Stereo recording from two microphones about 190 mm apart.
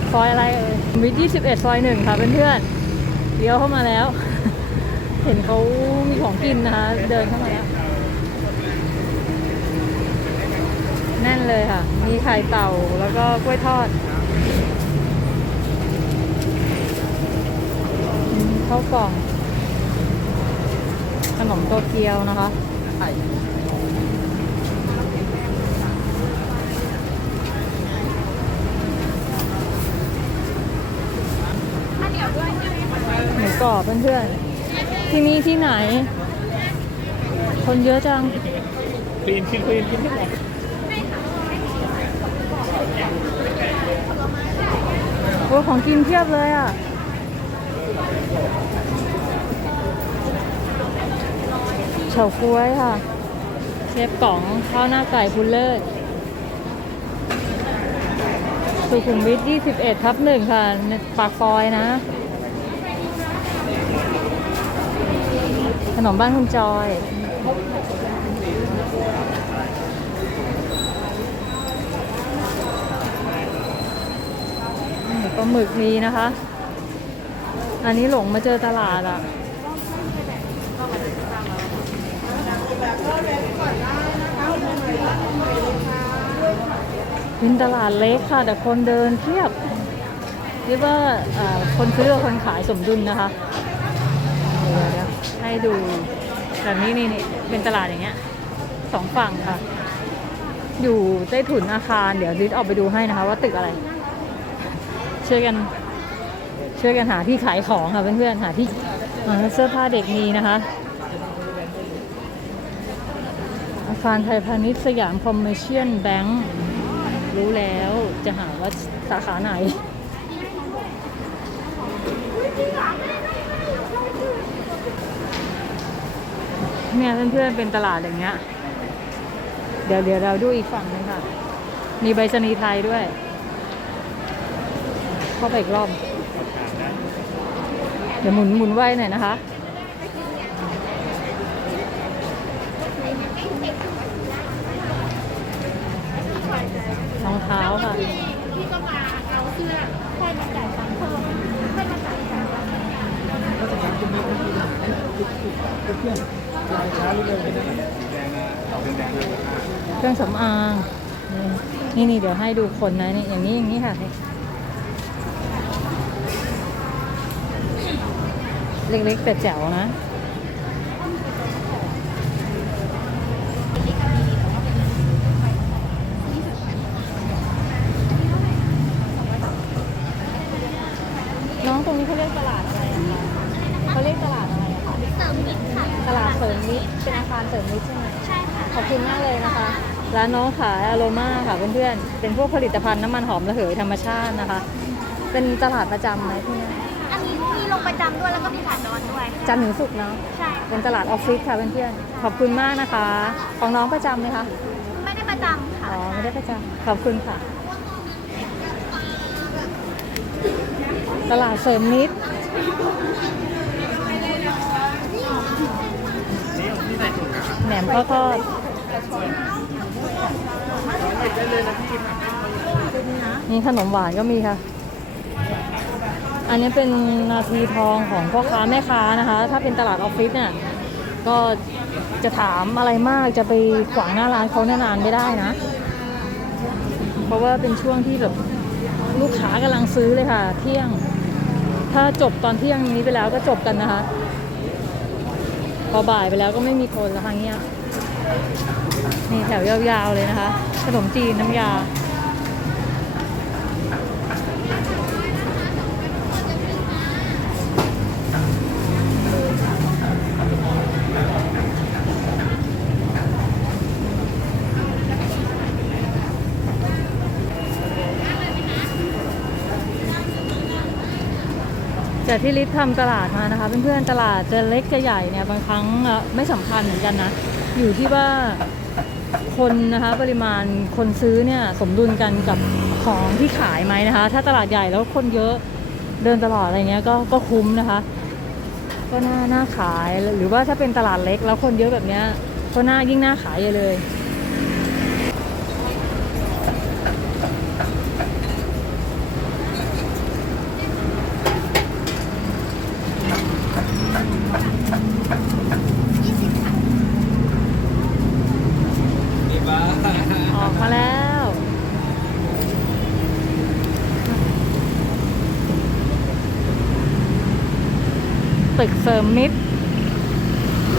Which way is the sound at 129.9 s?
15° right (ahead or behind).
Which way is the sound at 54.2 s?
35° left (ahead or behind).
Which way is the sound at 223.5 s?
15° left (ahead or behind).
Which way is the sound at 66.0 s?
15° left (ahead or behind).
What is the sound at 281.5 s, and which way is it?
Speech, 25° left (ahead or behind).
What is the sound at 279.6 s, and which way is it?
Speech, 15° left (ahead or behind).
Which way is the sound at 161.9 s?
25° left (ahead or behind).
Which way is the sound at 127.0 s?
5° right (ahead or behind).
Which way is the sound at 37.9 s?
25° left (ahead or behind).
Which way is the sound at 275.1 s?
20° left (ahead or behind).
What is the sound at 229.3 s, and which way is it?
Speech, 30° left (ahead or behind).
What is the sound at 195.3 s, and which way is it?
Speech, 15° left (ahead or behind).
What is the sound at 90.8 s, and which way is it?
A woman's voice, 20° left (ahead or behind).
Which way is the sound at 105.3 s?
30° left (ahead or behind).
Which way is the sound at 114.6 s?
25° left (ahead or behind).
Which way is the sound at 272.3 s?
10° left (ahead or behind).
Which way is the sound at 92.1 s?
15° left (ahead or behind).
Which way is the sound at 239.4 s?
30° left (ahead or behind).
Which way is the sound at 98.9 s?
5° right (ahead or behind).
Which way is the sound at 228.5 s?
30° left (ahead or behind).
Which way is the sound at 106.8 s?
15° left (ahead or behind).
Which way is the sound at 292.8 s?
30° left (ahead or behind).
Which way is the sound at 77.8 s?
15° left (ahead or behind).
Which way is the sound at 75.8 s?
10° left (ahead or behind).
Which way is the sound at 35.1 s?
20° left (ahead or behind).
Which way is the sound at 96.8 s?
5° left (ahead or behind).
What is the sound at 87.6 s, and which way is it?
A woman's voice, 25° left (ahead or behind).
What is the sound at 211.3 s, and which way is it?
A woman's voice, 25° left (ahead or behind).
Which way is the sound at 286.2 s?
15° left (ahead or behind).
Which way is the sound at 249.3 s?
10° left (ahead or behind).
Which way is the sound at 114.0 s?
20° left (ahead or behind).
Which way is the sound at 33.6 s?
10° left (ahead or behind).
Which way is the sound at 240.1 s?
15° left (ahead or behind).